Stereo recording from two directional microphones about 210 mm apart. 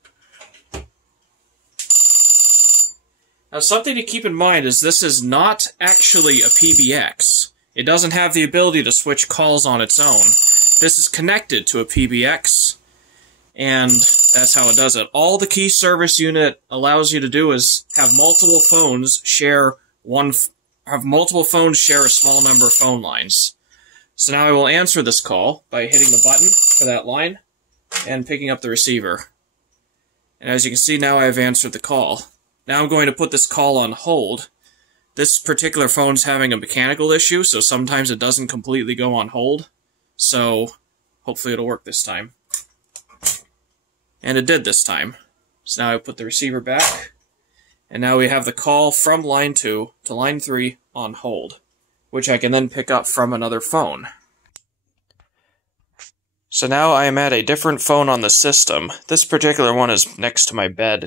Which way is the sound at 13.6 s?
65° right (ahead or behind).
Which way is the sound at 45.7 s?
65° right (ahead or behind).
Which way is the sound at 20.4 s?
60° right (ahead or behind).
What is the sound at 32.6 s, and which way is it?
Coin, 55° right (ahead or behind).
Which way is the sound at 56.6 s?
10° right (ahead or behind).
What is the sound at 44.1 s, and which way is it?
Speech, 70° right (ahead or behind).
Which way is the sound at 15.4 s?
65° right (ahead or behind).